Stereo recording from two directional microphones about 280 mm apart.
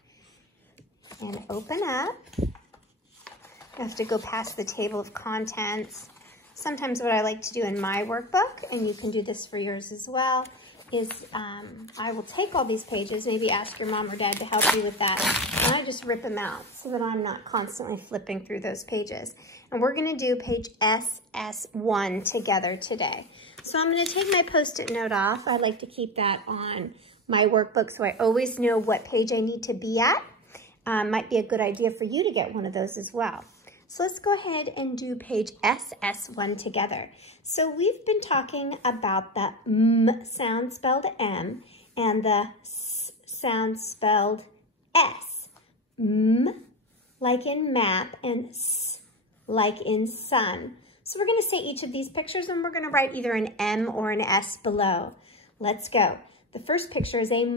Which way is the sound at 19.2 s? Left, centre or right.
Centre.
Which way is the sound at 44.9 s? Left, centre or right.
Left.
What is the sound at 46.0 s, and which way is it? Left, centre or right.
A woman's voice, centre.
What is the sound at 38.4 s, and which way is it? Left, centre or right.
A woman's voice, left.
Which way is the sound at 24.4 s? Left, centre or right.
Centre.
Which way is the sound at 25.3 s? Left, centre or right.
Centre.